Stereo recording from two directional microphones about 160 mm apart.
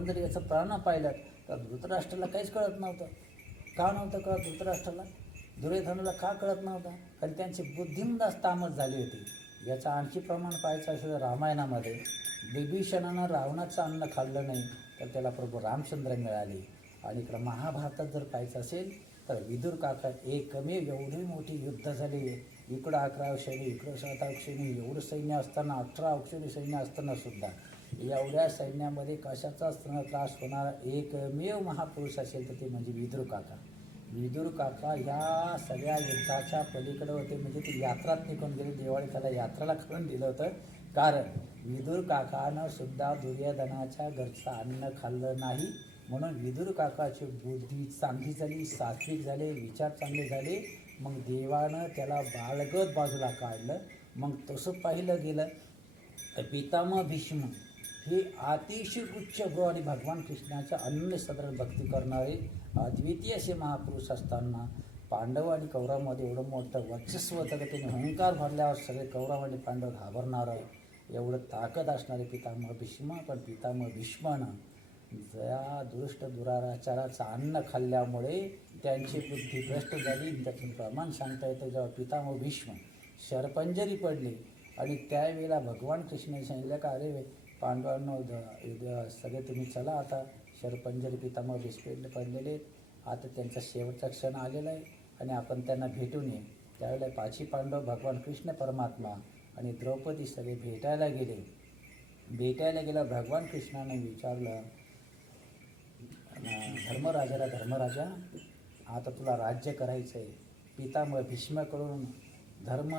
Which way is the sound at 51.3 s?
20° right (ahead or behind).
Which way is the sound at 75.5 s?
20° right (ahead or behind).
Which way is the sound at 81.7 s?
20° right (ahead or behind).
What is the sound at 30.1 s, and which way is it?
Speech, 20° right (ahead or behind).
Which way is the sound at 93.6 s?
20° right (ahead or behind).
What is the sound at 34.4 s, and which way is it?
Speech, 20° right (ahead or behind).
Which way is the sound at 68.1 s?
20° right (ahead or behind).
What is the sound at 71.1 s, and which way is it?
A man's voice, 20° right (ahead or behind).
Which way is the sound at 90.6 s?
20° right (ahead or behind).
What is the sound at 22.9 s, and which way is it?
Speech, 20° right (ahead or behind).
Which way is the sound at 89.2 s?
15° right (ahead or behind).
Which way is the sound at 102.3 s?
20° right (ahead or behind).